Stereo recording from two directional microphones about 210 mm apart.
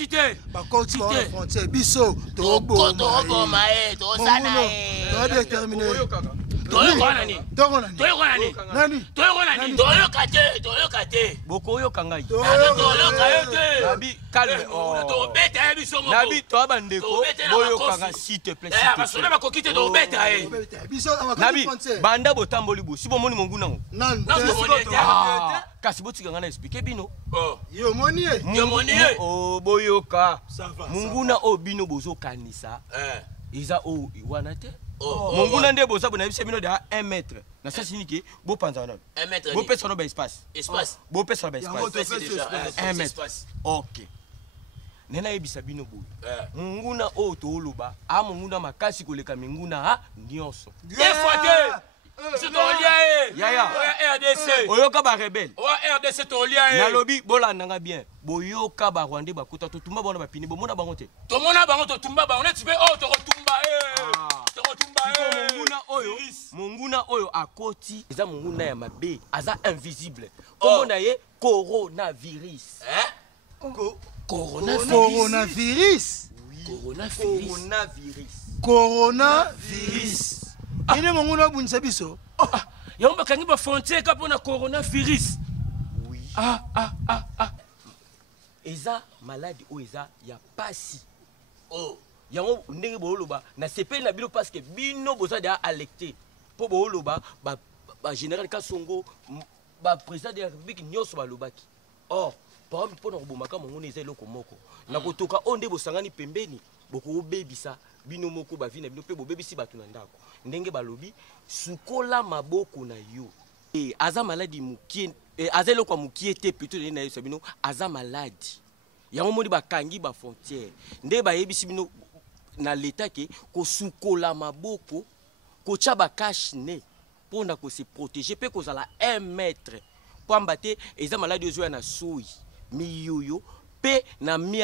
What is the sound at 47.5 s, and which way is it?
Speech, 20° right (ahead or behind).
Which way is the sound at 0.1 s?
5° right (ahead or behind).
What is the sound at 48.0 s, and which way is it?
A man's voice, 10° right (ahead or behind).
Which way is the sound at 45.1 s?
10° right (ahead or behind).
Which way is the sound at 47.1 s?
40° right (ahead or behind).